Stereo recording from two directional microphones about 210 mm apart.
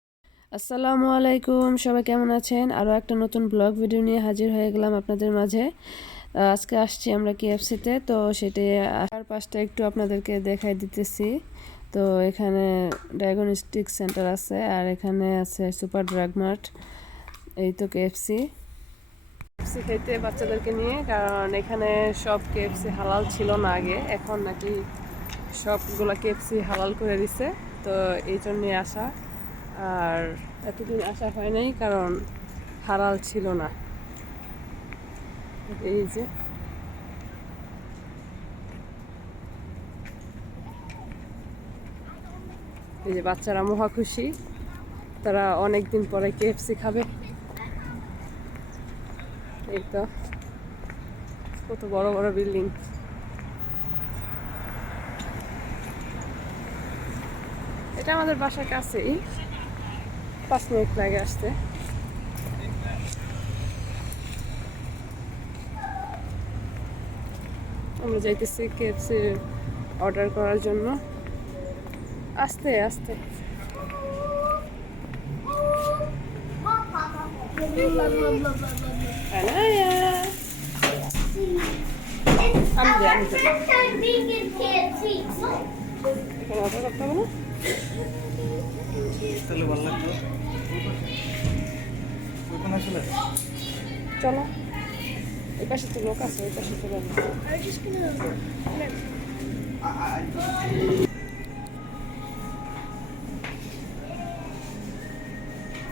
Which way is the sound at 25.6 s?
15° right (ahead or behind).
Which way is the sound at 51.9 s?
10° right (ahead or behind).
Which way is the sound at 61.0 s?
15° right (ahead or behind).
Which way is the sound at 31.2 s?
30° right (ahead or behind).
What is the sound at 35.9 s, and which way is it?
Speech, 20° right (ahead or behind).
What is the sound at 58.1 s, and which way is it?
Speech, 15° right (ahead or behind).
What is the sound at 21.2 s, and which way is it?
Speech, 10° right (ahead or behind).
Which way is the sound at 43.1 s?
20° right (ahead or behind).